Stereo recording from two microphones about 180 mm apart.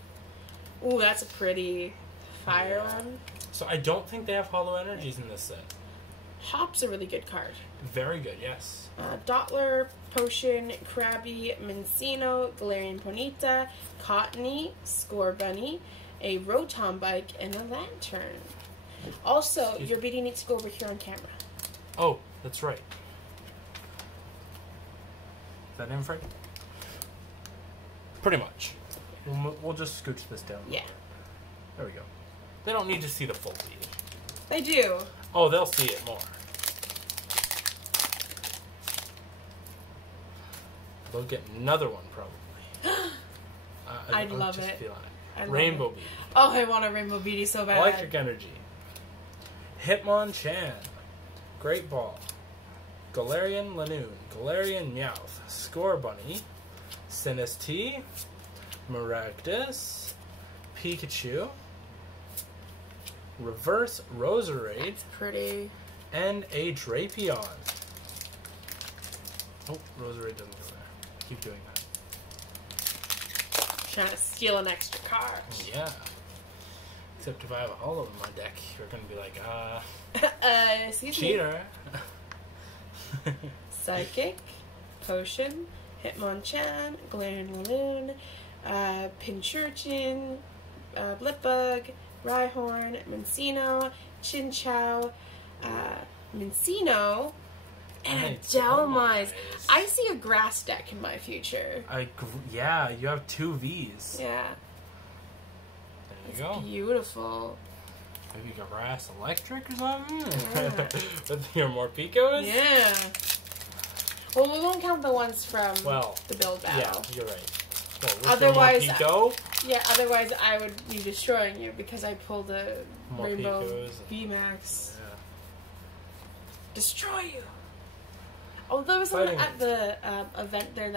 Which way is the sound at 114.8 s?
30° left (ahead or behind).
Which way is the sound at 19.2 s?
35° left (ahead or behind).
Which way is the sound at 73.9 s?
35° left (ahead or behind).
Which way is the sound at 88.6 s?
35° left (ahead or behind).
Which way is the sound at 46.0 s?
35° left (ahead or behind).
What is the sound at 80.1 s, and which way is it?
Speech, 35° left (ahead or behind).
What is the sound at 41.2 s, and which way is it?
Speech, 25° right (ahead or behind).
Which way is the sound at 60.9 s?
20° right (ahead or behind).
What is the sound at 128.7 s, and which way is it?
A woman's voice, 30° left (ahead or behind).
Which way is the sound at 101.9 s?
15° right (ahead or behind).